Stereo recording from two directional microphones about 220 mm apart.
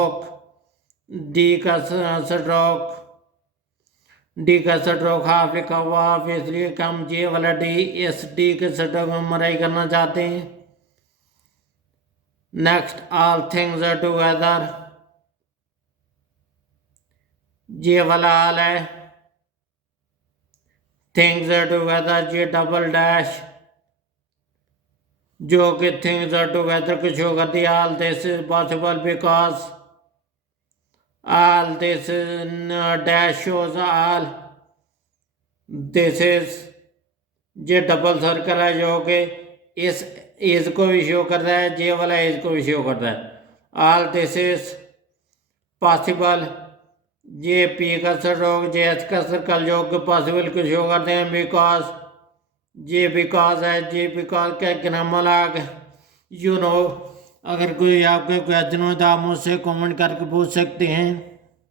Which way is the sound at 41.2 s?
45° right (ahead or behind).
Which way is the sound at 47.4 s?
45° right (ahead or behind).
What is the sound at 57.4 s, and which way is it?
Speech, 40° right (ahead or behind).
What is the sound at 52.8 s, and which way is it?
A man's voice, 45° right (ahead or behind).